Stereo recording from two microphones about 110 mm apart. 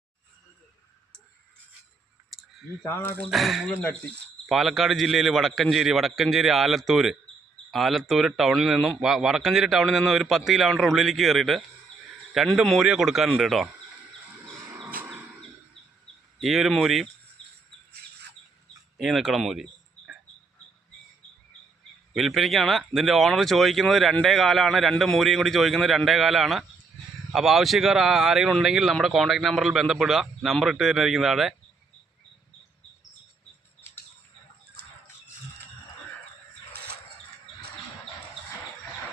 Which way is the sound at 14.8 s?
20° right (ahead or behind).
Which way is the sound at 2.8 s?
15° left (ahead or behind).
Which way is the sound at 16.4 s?
Centre (ahead or behind).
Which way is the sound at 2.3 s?
Centre (ahead or behind).